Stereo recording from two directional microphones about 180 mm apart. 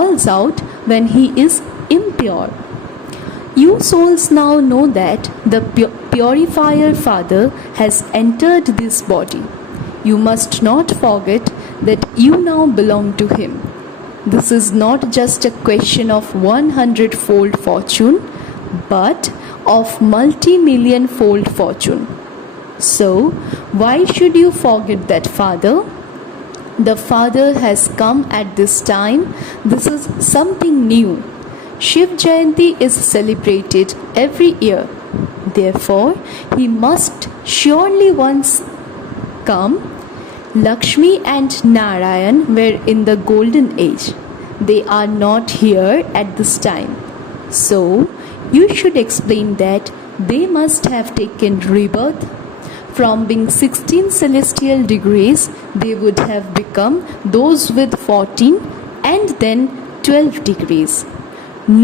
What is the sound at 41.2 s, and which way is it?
A woman's voice, 45° left (ahead or behind).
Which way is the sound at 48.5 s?
50° left (ahead or behind).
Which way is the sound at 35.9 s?
50° left (ahead or behind).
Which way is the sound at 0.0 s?
50° left (ahead or behind).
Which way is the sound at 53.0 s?
45° left (ahead or behind).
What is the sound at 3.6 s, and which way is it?
A woman's voice, 50° left (ahead or behind).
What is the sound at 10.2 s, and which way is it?
A woman's voice, 50° left (ahead or behind).